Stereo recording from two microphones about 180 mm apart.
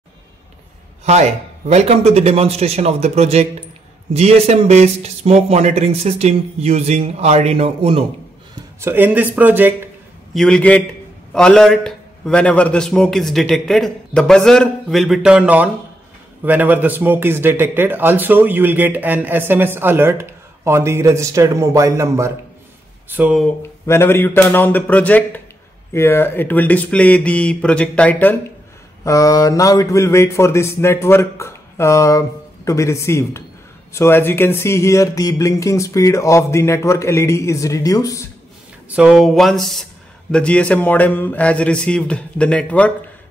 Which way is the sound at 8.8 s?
10° right (ahead or behind).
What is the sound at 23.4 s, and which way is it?
Speech, 15° left (ahead or behind).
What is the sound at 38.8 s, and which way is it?
Speech, 5° right (ahead or behind).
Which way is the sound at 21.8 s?
15° right (ahead or behind).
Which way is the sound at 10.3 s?
5° left (ahead or behind).